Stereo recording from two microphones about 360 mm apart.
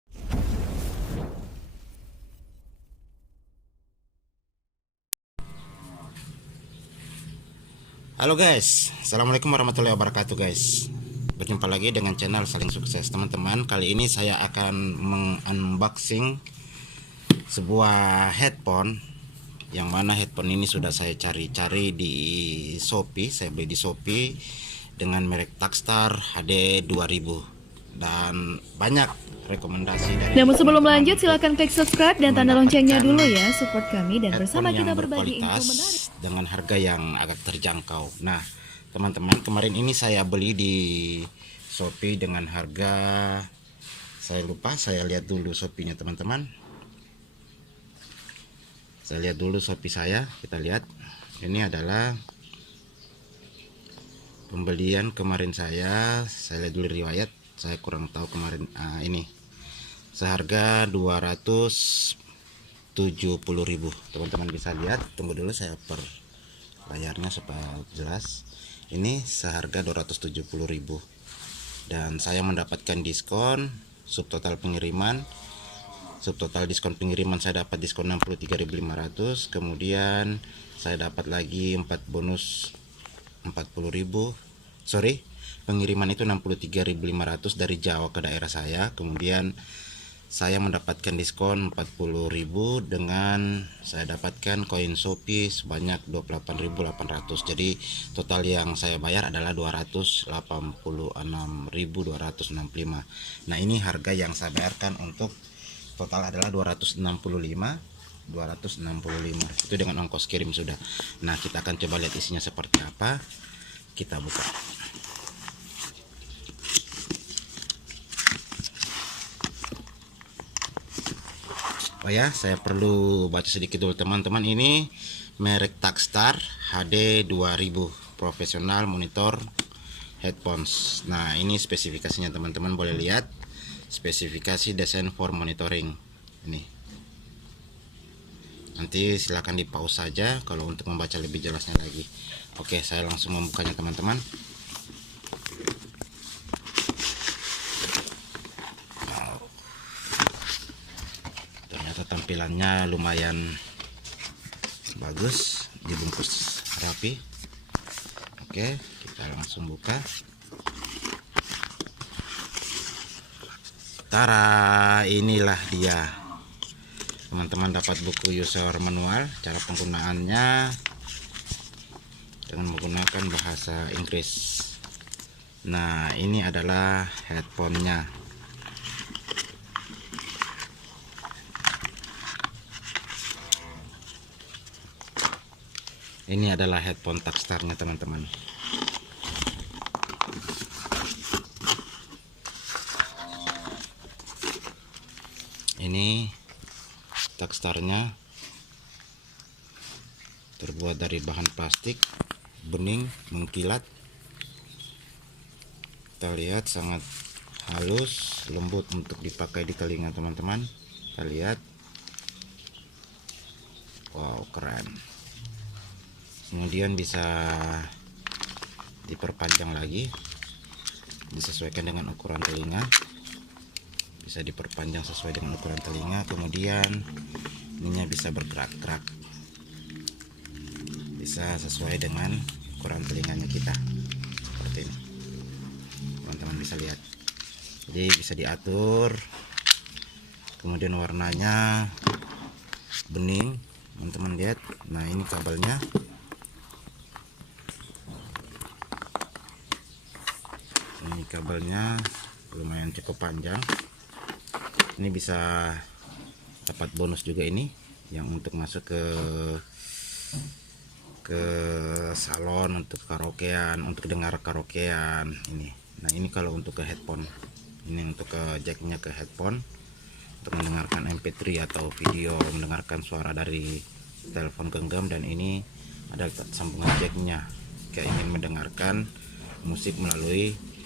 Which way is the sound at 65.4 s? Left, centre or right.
Centre.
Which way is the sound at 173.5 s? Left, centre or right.
Right.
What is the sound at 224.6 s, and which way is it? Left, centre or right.
Speech, right.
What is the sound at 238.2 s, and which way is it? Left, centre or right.
Speech, right.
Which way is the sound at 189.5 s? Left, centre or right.
Centre.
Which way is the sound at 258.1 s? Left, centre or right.
Right.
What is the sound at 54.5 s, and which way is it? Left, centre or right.
Speech, right.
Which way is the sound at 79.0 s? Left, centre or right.
Right.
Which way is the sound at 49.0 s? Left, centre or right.
Right.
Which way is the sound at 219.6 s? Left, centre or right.
Right.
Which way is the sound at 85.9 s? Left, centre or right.
Centre.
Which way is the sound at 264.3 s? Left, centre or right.
Right.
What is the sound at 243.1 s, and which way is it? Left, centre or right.
Speech, right.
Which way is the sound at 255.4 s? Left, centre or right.
Right.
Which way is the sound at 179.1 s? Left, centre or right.
Centre.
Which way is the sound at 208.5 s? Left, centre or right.
Right.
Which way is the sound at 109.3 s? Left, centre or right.
Right.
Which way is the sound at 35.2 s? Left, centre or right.
Centre.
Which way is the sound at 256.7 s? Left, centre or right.
Right.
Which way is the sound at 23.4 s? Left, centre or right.
Right.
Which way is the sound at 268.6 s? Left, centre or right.
Right.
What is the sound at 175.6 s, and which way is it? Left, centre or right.
Speech, right.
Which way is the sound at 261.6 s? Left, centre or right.
Right.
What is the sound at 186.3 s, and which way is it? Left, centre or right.
Speech, right.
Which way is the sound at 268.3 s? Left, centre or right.
Right.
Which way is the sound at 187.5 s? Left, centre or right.
Right.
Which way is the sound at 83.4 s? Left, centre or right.
Right.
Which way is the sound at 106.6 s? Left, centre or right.
Right.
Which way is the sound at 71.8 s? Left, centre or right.
Right.